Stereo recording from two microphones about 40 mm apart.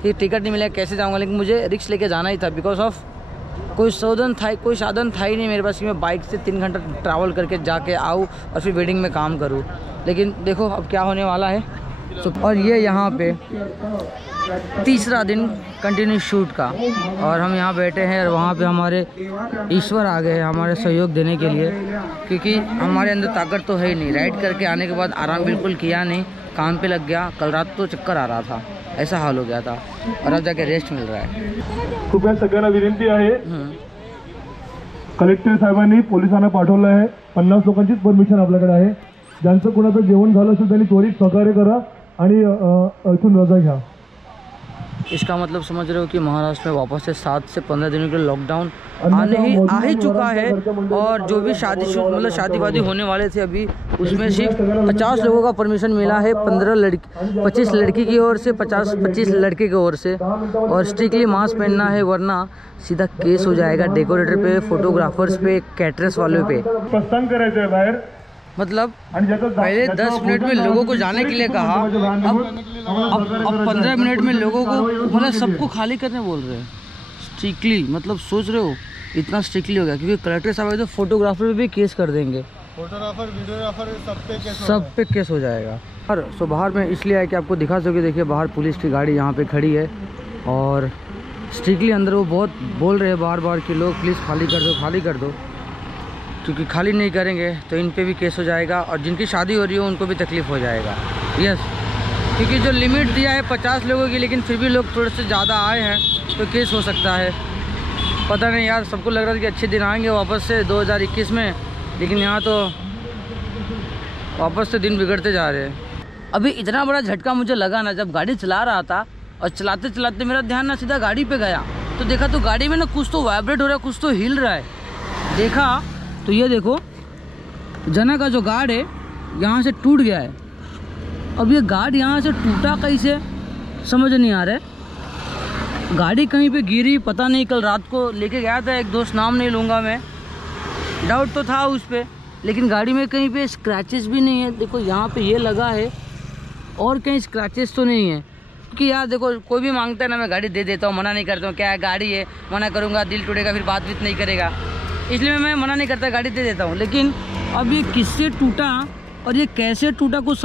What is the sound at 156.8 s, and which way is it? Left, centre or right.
Speech, centre.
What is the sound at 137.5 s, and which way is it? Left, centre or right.
Speech, centre.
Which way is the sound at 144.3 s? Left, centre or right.
Right.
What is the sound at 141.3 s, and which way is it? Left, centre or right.
Speech, right.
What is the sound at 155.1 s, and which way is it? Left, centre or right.
Speech, right.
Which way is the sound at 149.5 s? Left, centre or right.
Right.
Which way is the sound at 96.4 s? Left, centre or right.
Centre.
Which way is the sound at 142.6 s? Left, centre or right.
Centre.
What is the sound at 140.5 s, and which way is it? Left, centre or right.
Vehicle, right.